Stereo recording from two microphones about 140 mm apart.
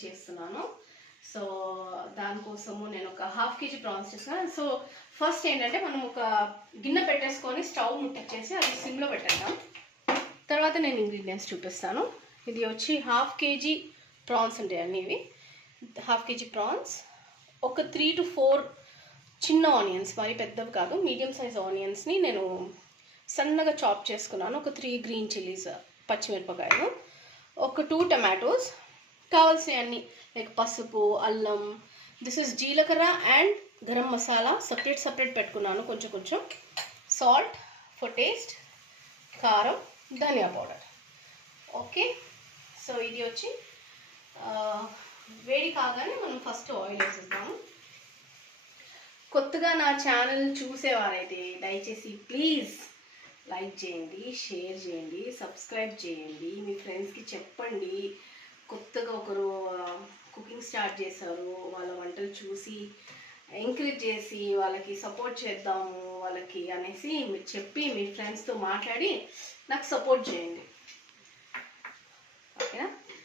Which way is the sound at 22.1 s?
40° right (ahead or behind).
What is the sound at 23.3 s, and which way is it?
Speech, 45° right (ahead or behind).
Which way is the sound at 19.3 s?
45° right (ahead or behind).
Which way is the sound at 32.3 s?
50° right (ahead or behind).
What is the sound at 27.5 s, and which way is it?
A woman's voice, 35° right (ahead or behind).